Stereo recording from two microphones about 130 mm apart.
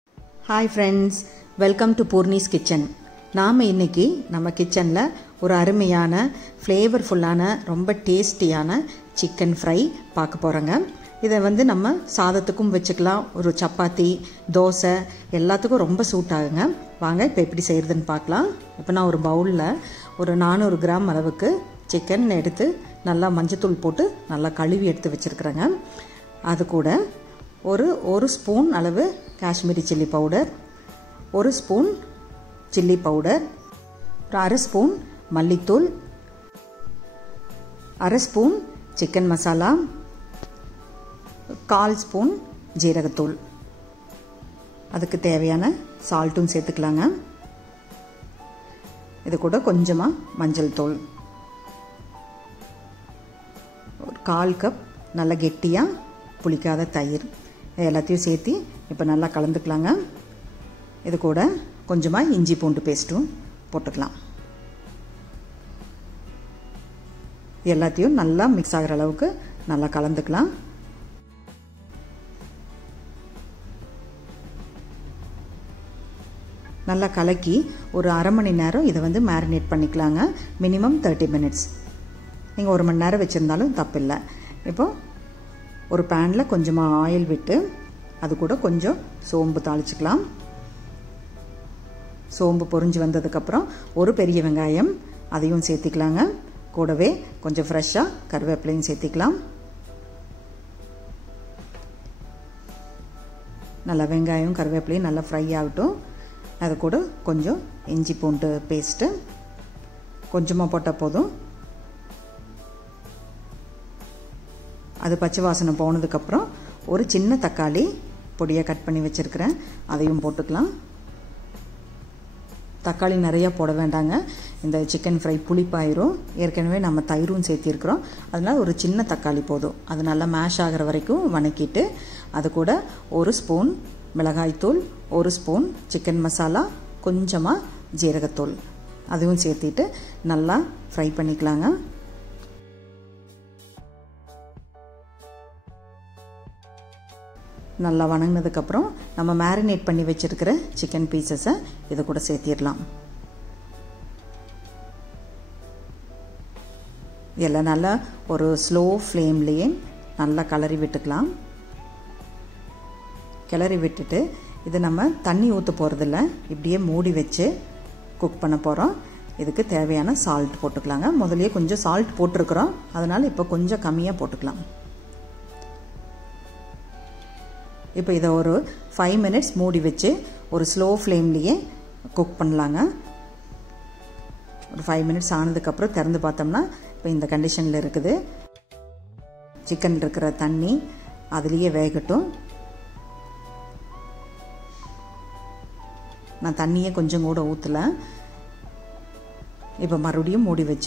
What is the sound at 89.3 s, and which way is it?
A woman's voice, 20° right (ahead or behind).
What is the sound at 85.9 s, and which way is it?
A woman's voice, 20° right (ahead or behind).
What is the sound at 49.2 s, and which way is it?
Speech, 20° right (ahead or behind).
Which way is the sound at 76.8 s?
20° right (ahead or behind).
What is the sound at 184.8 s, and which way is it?
A woman's voice, 20° right (ahead or behind).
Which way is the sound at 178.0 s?
25° right (ahead or behind).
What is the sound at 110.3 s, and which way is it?
A woman's voice, 20° right (ahead or behind).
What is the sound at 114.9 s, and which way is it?
A woman's voice, 20° right (ahead or behind).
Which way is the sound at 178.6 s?
20° right (ahead or behind).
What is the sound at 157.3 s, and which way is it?
Speech, 25° right (ahead or behind).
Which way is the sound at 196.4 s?
25° right (ahead or behind).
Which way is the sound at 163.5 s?
25° right (ahead or behind).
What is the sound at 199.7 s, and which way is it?
A woman's voice, 20° right (ahead or behind).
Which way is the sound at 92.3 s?
20° right (ahead or behind).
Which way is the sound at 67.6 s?
25° right (ahead or behind).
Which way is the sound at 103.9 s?
20° right (ahead or behind).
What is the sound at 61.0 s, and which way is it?
Speech, 25° right (ahead or behind).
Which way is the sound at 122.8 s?
25° right (ahead or behind).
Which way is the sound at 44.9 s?
25° right (ahead or behind).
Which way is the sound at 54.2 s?
20° right (ahead or behind).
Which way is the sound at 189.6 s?
25° right (ahead or behind).